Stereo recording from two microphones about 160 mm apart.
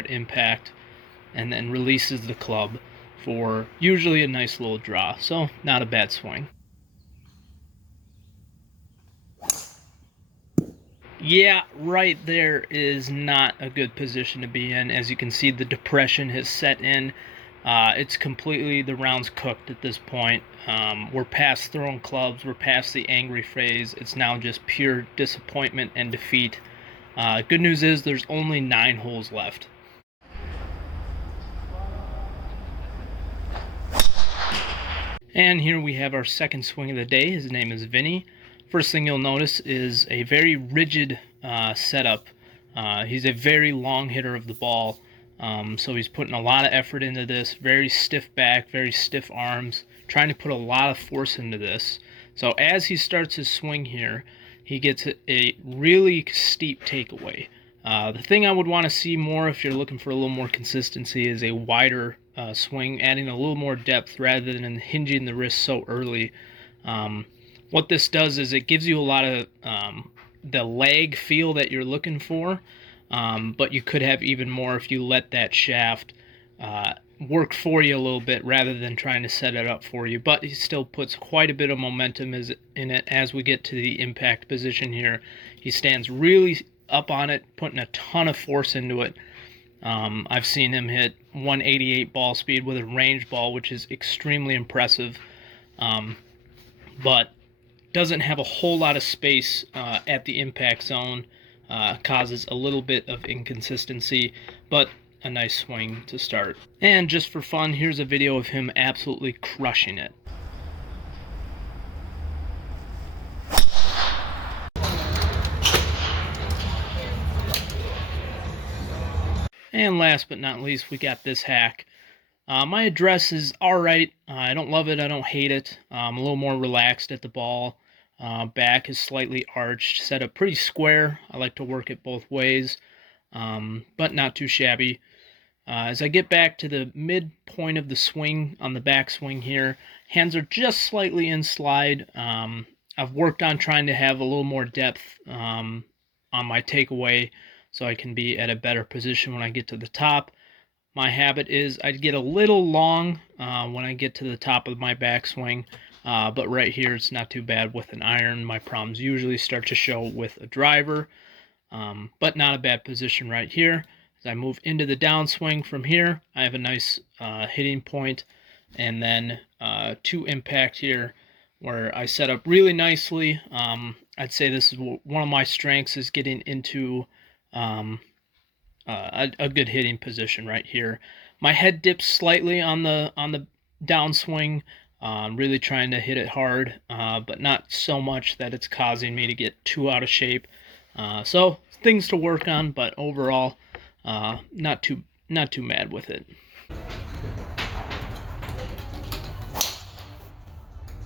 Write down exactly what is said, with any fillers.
Impact, and then releases the club for usually a nice little draw. So not a bad swing. Yeah, right there is not a good position to be in. As you can see, the depression has set in. Uh, it's completely, the round's cooked at this point. Um, we're past throwing clubs. We're past the angry phase. It's now just pure disappointment and defeat. Uh, good news is there's only nine holes left. And here we have our second swing of the day. His name is Vinny. First thing you'll notice is a very rigid uh, setup. Uh, he's a very long hitter of the ball, um, so he's putting a lot of effort into this. Very stiff back, very stiff arms, trying to put a lot of force into this. So as he starts his swing here, he gets a, a really steep takeaway. Uh, the thing I would want to see more if you're looking for a little more consistency is a wider uh, swing, adding a little more depth rather than hinging the wrist so early. Um, What this does is it gives you a lot of um, the lag feel that you're looking for, um, but you could have even more if you let that shaft uh, work for you a little bit rather than trying to set it up for you. But he still puts quite a bit of momentum as, in it as we get to the impact position here. He stands really up on it, putting a ton of force into it. Um, I've seen him hit one eighty-eight ball speed with a range ball, which is extremely impressive. Um, but doesn't have a whole lot of space uh, at the impact zone, uh, causes a little bit of inconsistency, but a nice swing to start. And just for fun, here's a video of him absolutely crushing it. And last but not least, we got this hack. Uh, my address is alright. Uh, I don't love it. I don't hate it. Uh, I'm a little more relaxed at the ball. Uh, back is slightly arched. Set up pretty square. I like to work it both ways, um, but not too shabby. Uh, as I get back to the midpoint of the swing on the backswing here, hands are just slightly in slide. Um, I've worked on trying to have a little more depth um, on my takeaway so I can be at a better position when I get to the top. My habit is I get a little long uh, when I get to the top of my backswing, uh, but right here it's not too bad with an iron. My problems usually start to show with a driver, um, but not a bad position right here. As I move into the downswing from here, I have a nice uh, hitting point, and then uh, two impact here where I set up really nicely. Um, I'd say this is one of my strengths, is getting into um, Uh, a, a good hitting position right here. My head dips slightly on the on the downswing. Uh, I'm really trying to hit it hard, uh, but not so much that it's causing me to get too out of shape. Uh, so things to work on, but overall, uh, not too not too mad with it.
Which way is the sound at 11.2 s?
80° right.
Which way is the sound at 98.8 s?
85° right.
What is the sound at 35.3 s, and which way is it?
Speech, 60° right (ahead or behind).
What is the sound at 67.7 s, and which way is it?
Speech, 65° right (ahead or behind).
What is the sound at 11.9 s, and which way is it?
Speech, 70° right (ahead or behind).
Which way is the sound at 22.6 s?
70° right (ahead or behind).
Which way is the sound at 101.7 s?
90° right.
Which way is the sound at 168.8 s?
80° right.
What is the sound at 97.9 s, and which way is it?
Speech, 80° right.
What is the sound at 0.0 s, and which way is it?
Speech, 60° right (ahead or behind).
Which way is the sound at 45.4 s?
65° right (ahead or behind).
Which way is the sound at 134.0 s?
65° right (ahead or behind).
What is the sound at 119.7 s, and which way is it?
Speech, 65° right (ahead or behind).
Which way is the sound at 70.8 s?
70° right (ahead or behind).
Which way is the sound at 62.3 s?
65° right (ahead or behind).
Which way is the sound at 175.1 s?
65° right (ahead or behind).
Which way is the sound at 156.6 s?
60° right (ahead or behind).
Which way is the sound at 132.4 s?
65° right (ahead or behind).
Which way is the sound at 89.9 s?
60° right (ahead or behind).